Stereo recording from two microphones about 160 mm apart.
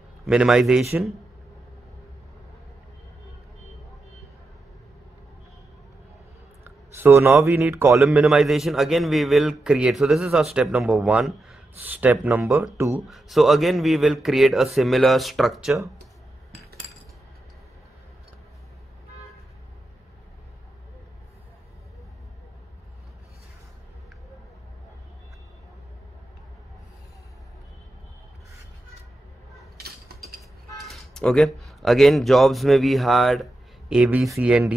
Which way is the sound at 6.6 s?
15° right (ahead or behind).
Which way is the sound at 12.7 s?
15° right (ahead or behind).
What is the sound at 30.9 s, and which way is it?
Speech, centre (ahead or behind).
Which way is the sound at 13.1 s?
Centre (ahead or behind).